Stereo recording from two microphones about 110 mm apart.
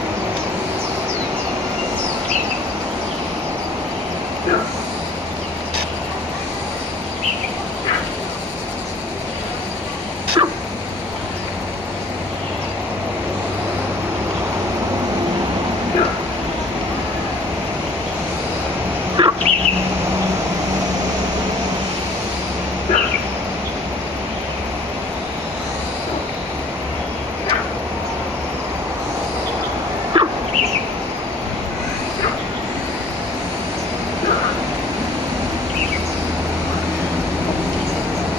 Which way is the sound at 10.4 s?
40° right (ahead or behind).